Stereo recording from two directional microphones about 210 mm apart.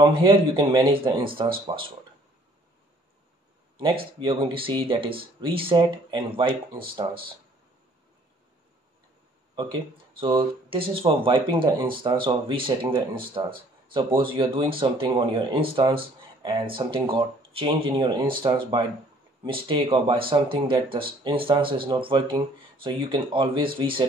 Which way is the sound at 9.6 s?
25° right (ahead or behind).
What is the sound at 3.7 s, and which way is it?
Speech, 25° right (ahead or behind).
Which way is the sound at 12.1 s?
20° right (ahead or behind).